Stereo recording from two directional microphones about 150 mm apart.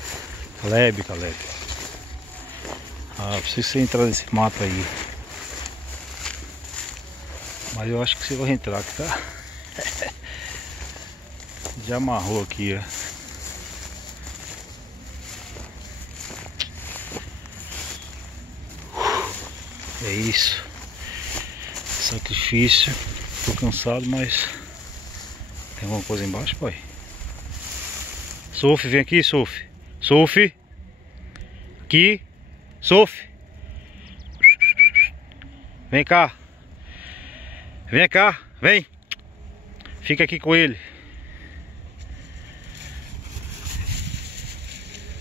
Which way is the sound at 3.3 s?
30° right (ahead or behind).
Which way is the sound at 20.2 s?
25° right (ahead or behind).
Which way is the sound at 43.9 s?
90° right.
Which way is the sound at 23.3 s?
5° right (ahead or behind).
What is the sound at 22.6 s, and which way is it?
Speech, 40° right (ahead or behind).